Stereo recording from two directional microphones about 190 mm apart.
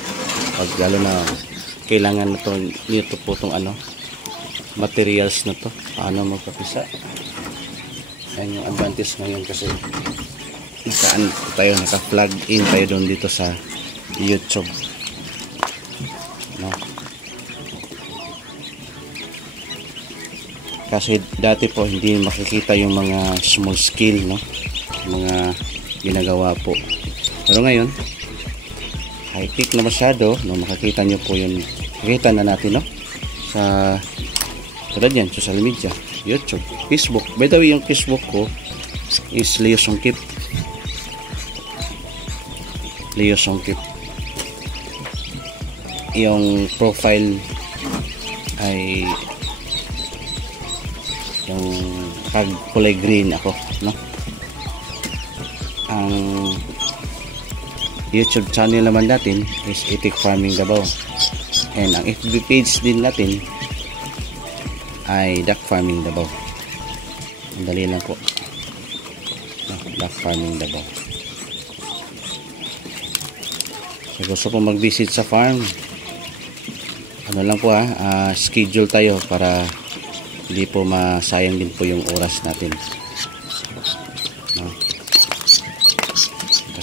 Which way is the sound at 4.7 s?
35° right (ahead or behind).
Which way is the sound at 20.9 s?
30° right (ahead or behind).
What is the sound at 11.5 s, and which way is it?
Speech, 45° right (ahead or behind).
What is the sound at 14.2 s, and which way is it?
Speech, 25° right (ahead or behind).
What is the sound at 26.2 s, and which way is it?
Speech, 40° right (ahead or behind).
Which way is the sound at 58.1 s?
60° right (ahead or behind).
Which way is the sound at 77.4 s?
45° right (ahead or behind).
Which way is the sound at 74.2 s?
45° right (ahead or behind).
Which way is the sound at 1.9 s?
30° right (ahead or behind).